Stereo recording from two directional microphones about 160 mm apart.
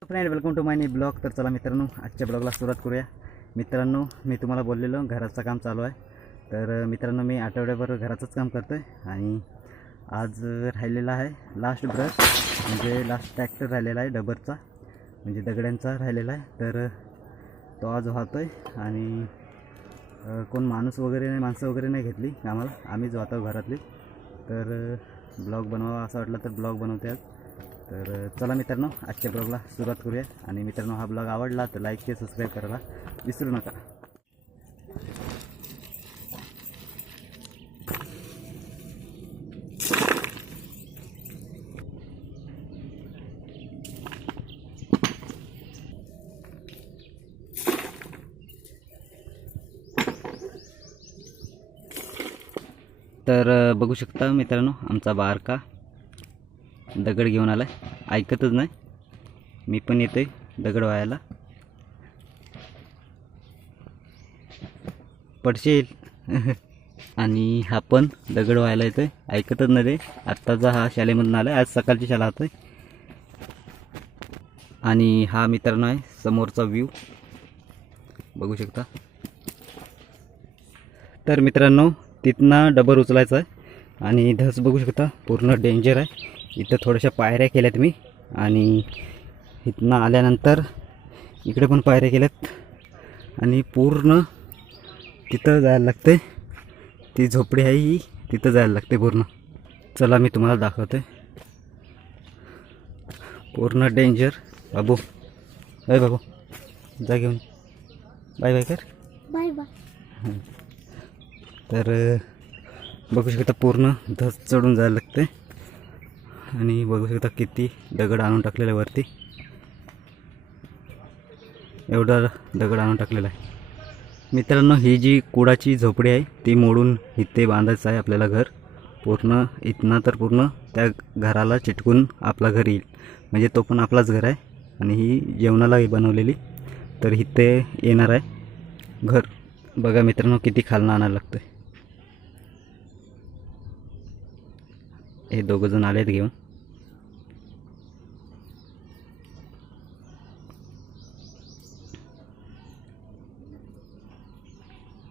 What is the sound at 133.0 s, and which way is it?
A man's voice, 5° right (ahead or behind).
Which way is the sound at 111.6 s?
Centre (ahead or behind).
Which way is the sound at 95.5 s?
20° right (ahead or behind).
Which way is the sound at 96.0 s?
10° right (ahead or behind).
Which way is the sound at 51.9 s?
15° right (ahead or behind).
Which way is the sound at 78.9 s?
50° left (ahead or behind).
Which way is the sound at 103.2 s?
5° left (ahead or behind).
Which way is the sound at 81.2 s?
Centre (ahead or behind).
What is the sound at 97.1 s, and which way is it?
Speech, 5° right (ahead or behind).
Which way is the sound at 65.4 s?
5° left (ahead or behind).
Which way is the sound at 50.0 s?
5° right (ahead or behind).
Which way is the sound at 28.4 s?
15° left (ahead or behind).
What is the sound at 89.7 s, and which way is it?
Speech, 5° right (ahead or behind).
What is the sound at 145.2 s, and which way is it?
A man's voice, 5° right (ahead or behind).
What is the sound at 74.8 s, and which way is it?
Speech, 5° right (ahead or behind).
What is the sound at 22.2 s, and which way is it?
A man's voice, 20° left (ahead or behind).